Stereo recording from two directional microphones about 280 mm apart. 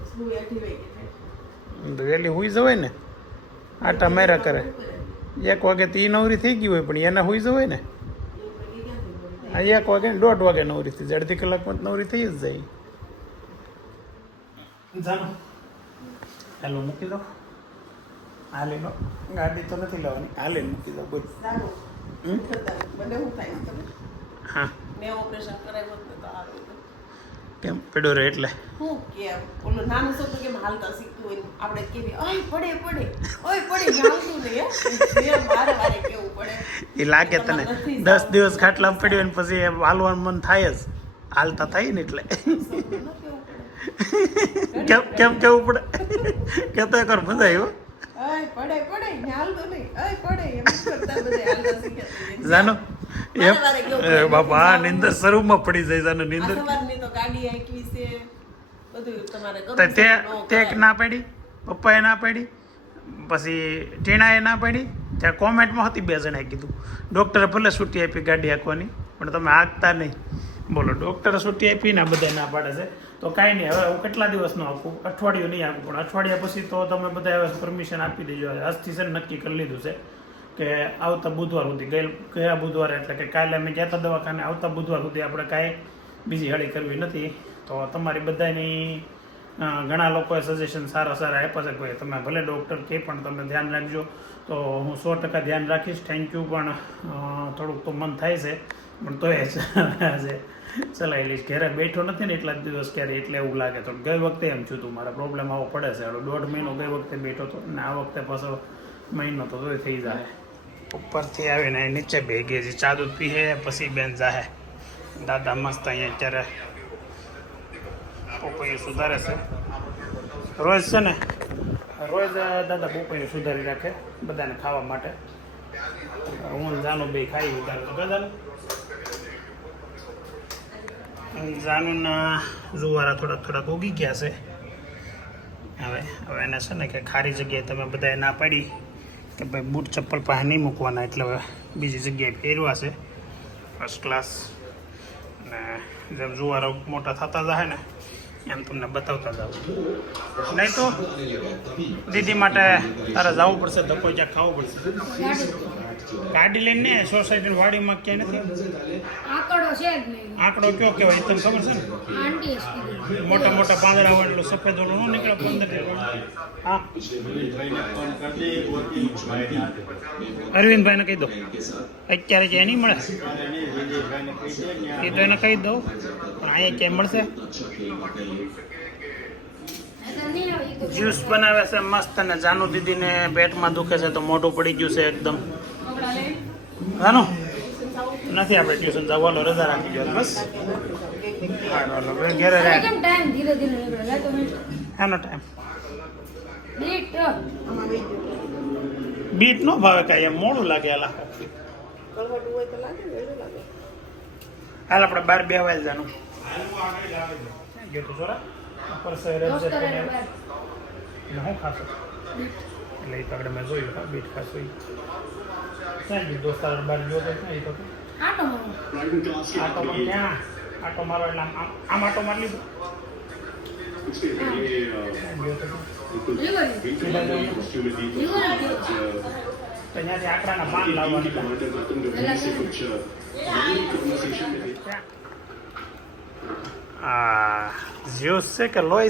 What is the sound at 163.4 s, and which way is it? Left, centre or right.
A man's voice, right.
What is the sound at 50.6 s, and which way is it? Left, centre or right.
Speech, centre.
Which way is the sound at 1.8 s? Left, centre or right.
Centre.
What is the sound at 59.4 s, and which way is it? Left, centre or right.
Speech, centre.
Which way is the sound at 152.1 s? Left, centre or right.
Centre.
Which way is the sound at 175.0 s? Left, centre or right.
Left.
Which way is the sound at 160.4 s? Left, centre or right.
Right.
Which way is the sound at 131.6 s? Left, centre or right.
Centre.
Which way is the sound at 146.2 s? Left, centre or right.
Centre.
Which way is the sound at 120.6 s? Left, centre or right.
Centre.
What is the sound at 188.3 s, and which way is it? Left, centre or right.
A man's voice, left.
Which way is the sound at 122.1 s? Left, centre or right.
Centre.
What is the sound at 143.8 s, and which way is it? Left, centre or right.
A man's voice, centre.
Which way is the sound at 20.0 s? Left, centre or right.
Centre.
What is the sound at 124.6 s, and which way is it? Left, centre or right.
Speech, centre.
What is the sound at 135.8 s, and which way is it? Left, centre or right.
Speech, centre.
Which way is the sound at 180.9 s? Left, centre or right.
Centre.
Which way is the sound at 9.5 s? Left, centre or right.
Centre.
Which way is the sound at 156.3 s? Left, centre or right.
Right.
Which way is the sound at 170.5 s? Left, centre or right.
Left.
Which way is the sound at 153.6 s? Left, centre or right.
Right.